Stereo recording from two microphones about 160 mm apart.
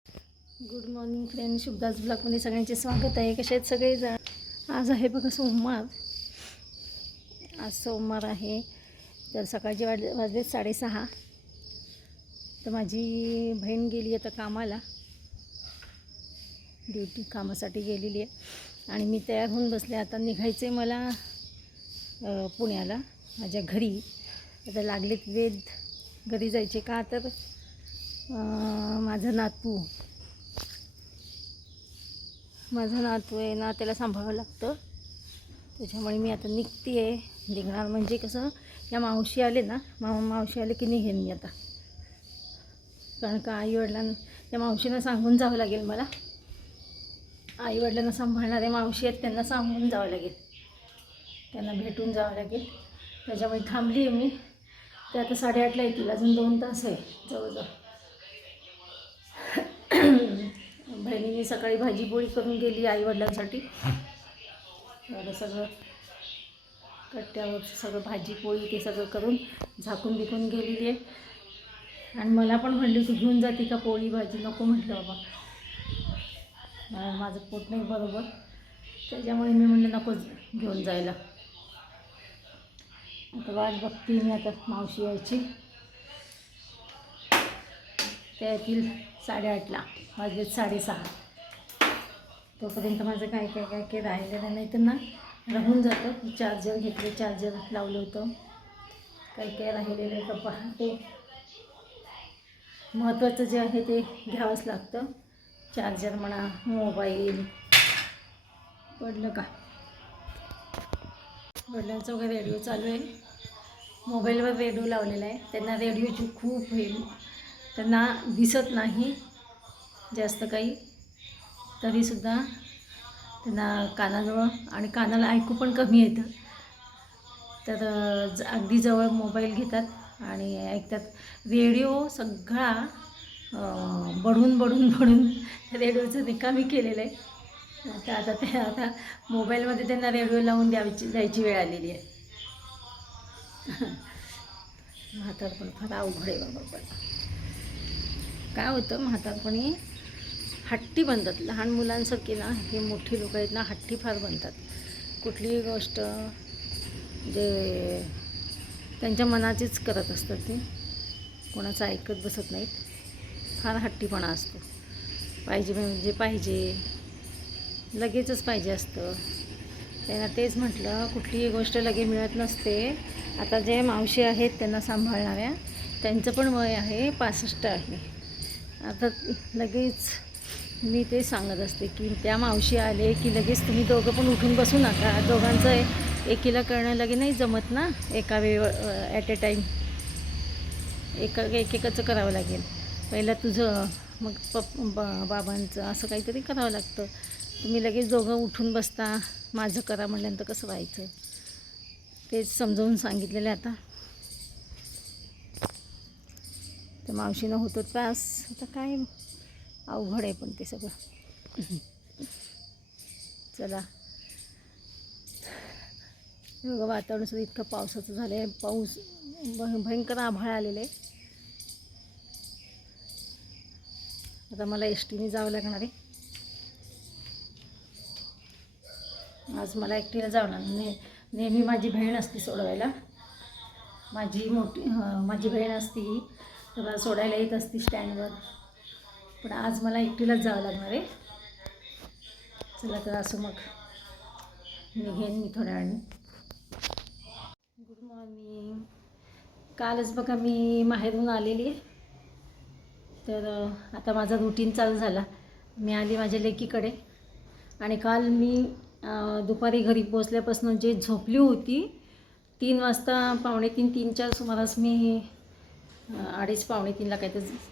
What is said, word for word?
Good morning friend, शुभदास ब्लॉगमध्ये सगळ्यांचे स्वागत आहे. कसे आहेत सगळेजण? आज आहे बघा सोमवार. आज सोमवार आहे, तर सकाळचे वाजले वाजले साडेसहा. तर माझी बहीण गेली आता कामाला, ड्युटी कामासाठी गेलेली आहे आणि मी तयार होऊन बसले. आता निघायचे मला पुण्याला माझ्या घरी. आता लागलेत वेद घरी जायचे का, तर माझा नातू माझा नातू आहे ना, त्याला सांभाळावं लागतं. त्याच्यामुळे मी आता निघते आहे. निघणार म्हणजे कसं, या मावशी आले ना, मा मावशी आले की निघेन मी आता. कारण का आईवडिलांना, त्या मावशींना सांगून जावं लागेल मला. आईवडिलांना सांभाळणारे मावशी आहेत, त्यांना सांगून जावं लागेल, त्यांना भेटून जावं लागेल. त्याच्यामुळे थांबली आहे मी. ते आता साडेआठला येतील, अजून दोन तास आहे जवळजवळ. बहिणीने सकाळी भाजी पोळी करून गेली आईवडिलांसाठी. आता सगळं कट्ट्यावर सगळं भाजी पोळी ते सगळं करून झाकून बिकून गेलेली आहे. आणि मला पण म्हणली तू घेऊन जाते का पोळी भाजी? नको म्हटलं बाबा, माझं पोट नाही बरोबर. त्याच्यामुळे मी म्हणलं नको घेऊन जायला. आता वाट बघते मी आता मावशी यायची. त्या येतील साडेआठला, वाजलेत साडेसहा. तोपर्यंत माझं काय काय काय काय राहिलेलं नाही तर ना राहून जातं. चार्जर घेतले, चार्जर लावलं होतं. काही काय राहिलेलं आहे का पहा. ते महत्त्वाचं जे आहे ते घ्यावंच लागतं. चार्जर म्हणा, मोबाईल. पडलं का? वडिलांचं वगैरे रेडिओ चालू आहे. मोबाईलवर रेडिओ लावलेला आहे. त्यांना रेडिओची खूप हे, त्यांना दिसत नाही जास्त काही, तरीसुद्धा त्यांना कानाजवळ आणि कानाला ऐकू पण कमी येतं. तर अगदी जवळ मोबाईल घेतात आणि ऐकतात. रेडिओ सगळा बढून बढून बढून रेडिओचं रिकामी केलेलं आहे. आता आता ते आता मोबाईलमध्ये त्यांना रेडिओ लावून द्यायची द्यायची वेळ आलेली आहे. म्हातारपण फार अवघड आहे बाबा. काय होतं, म्हातारपणी हट्टी बनतात. लहान मुलांसारखे ना हे मोठी लोक आहेत ना, हट्टी फार बनतात. कुठलीही गोष्ट जे त्यांच्या मनाचीच करत असतात, ते कोणाचं ऐकत बसत नाहीत. फार हट्टीपणा असतो. पाहिजे म्हणजे पाहिजे, लगेचच पाहिजे असतं. त्यांना तेच म्हटलं, कुठलीही गोष्ट लगे मिळत नसते. आता जे मावशी आहेत त्यांना सांभाळणाऱ्या, त्यांचं पण वय आहे पासष्ट आहे. आता लगेच मी ते सांगत असते की त्या मावशी आले की लगेच तुम्ही दोघं पण उठून बसू नका. दोघांचं एकीला करणं लगे नाही जमत ना एका वेळ, ॲट ए टाईम. एका एकेकाचं करावं लागेल. पहिलं तुझं, मग पप बाबांचं, असं काहीतरी करावं लागतं. तुम्ही लगेच दोघं उठून बसता, माझं करा म्हटल्यानंतर कसं व्हायचं? तेच समजावून सांगितलेलं आता. तर मावशीनं होतो त्रास. आता काय अवघड आहे पण ते सगळं. चला, बघा वातावरण सुद्धा इतकं पावसाचं झालं आहे. पाऊस भयंकर आभाळ आलेलं आहे. आता मला एस टीने जावं लागणार आहे. आज मला एकटीला जावं नाही. नेहमी माझी बहीण असते सोडवायला. माझी मोठी माझी बहीण असती तर सोडायला येत असती स्टँडवर. पण आज मला एकटीलाच जावं लागणार आहे. चला तर असं मग निघेन मी थोड्या वेळाने. Good morning. कालच बघा मी माहेरून आलेली आहे. तर आता माझा रुटीन चालू झाला. मी आली माझ्या लेकीकडे. आणि काल मी दुपारी घरी पोचल्यापासून जे झोपली होती, तीन वाजता पावणे तीन तीनच्या सुमारास मी, अडीच पावणे तीनला काहीतरी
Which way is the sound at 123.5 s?
Centre (ahead or behind).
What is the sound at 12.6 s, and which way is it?
Speech, 15° left (ahead or behind).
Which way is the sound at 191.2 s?
5° left (ahead or behind).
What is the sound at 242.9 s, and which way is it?
A woman's voice, 5° left (ahead or behind).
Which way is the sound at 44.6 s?
10° left (ahead or behind).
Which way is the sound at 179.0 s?
5° left (ahead or behind).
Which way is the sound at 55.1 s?
10° left (ahead or behind).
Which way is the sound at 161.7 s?
5° left (ahead or behind).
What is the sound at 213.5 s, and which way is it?
Cricket, 15° left (ahead or behind).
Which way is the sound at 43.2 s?
5° left (ahead or behind).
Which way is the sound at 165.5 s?
5° left (ahead or behind).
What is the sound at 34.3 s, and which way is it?
Speech, 5° right (ahead or behind).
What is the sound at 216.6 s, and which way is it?
Speech, centre (ahead or behind).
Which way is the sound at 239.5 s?
10° left (ahead or behind).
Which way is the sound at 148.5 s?
Centre (ahead or behind).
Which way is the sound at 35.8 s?
5° left (ahead or behind).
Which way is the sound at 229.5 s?
Centre (ahead or behind).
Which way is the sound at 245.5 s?
5° left (ahead or behind).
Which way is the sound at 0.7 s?
Centre (ahead or behind).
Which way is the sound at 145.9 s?
5° right (ahead or behind).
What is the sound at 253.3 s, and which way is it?
A woman's voice, 5° left (ahead or behind).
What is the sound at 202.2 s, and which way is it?
Speech, 5° left (ahead or behind).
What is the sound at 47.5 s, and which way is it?
Speech, 5° left (ahead or behind).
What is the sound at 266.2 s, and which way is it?
A woman's voice, 5° left (ahead or behind).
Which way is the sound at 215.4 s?
5° left (ahead or behind).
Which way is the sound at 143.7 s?
Centre (ahead or behind).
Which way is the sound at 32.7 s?
5° left (ahead or behind).